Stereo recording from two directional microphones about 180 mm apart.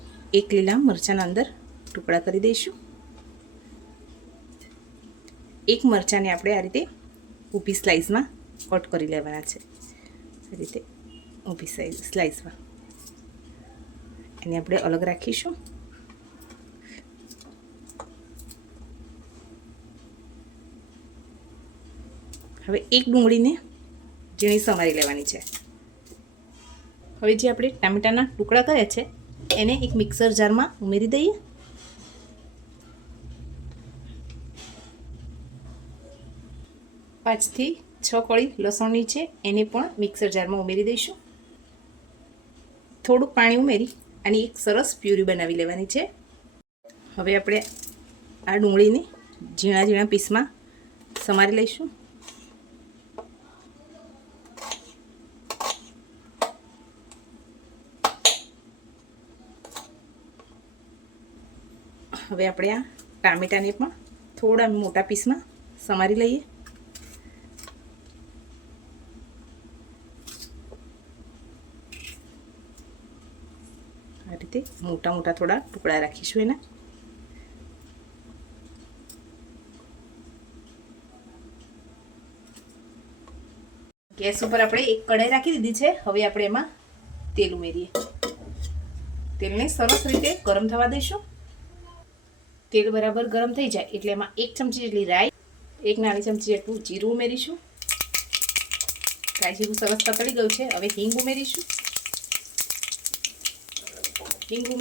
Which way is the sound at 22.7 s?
55° right (ahead or behind).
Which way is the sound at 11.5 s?
60° right (ahead or behind).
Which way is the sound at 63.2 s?
60° right (ahead or behind).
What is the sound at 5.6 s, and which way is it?
A woman's voice, 55° right (ahead or behind).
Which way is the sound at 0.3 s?
55° right (ahead or behind).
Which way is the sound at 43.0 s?
50° right (ahead or behind).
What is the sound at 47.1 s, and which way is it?
Speech, 60° right (ahead or behind).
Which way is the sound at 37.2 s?
45° right (ahead or behind).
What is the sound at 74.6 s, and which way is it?
Speech, 65° right (ahead or behind).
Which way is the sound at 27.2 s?
40° right (ahead or behind).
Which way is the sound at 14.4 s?
55° right (ahead or behind).